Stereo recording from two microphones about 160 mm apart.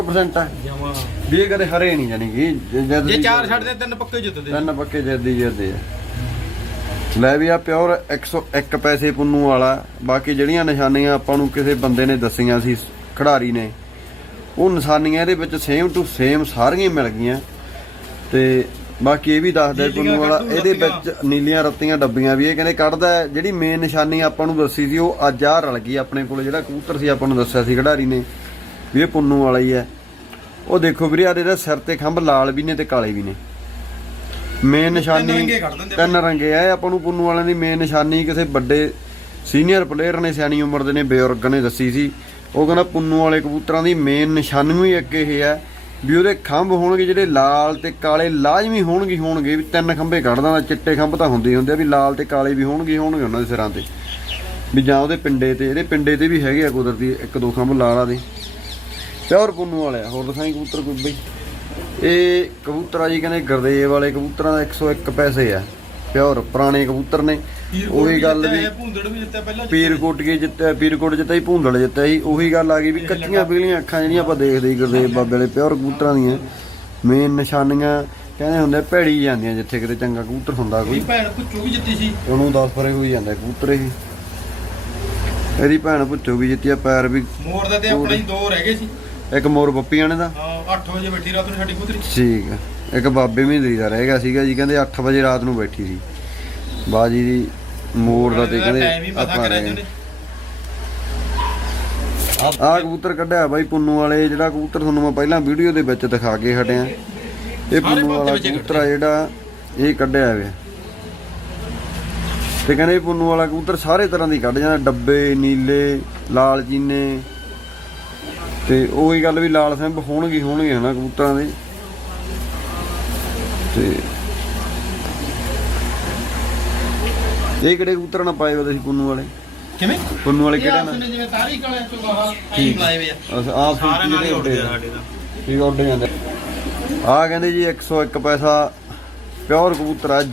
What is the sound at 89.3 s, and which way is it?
Speech, centre (ahead or behind).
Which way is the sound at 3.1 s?
90° right.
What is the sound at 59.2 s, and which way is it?
Speech, 10° right (ahead or behind).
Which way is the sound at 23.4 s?
15° left (ahead or behind).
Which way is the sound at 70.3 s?
15° right (ahead or behind).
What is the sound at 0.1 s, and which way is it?
A man's voice, 40° right (ahead or behind).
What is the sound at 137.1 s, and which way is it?
Speech, 10° left (ahead or behind).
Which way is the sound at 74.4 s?
20° left (ahead or behind).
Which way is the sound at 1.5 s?
10° right (ahead or behind).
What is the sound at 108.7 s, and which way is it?
Speech, 5° left (ahead or behind).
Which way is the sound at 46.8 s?
5° left (ahead or behind).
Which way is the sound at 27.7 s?
15° left (ahead or behind).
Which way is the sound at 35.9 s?
15° left (ahead or behind).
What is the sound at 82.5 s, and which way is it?
Speech, 35° right (ahead or behind).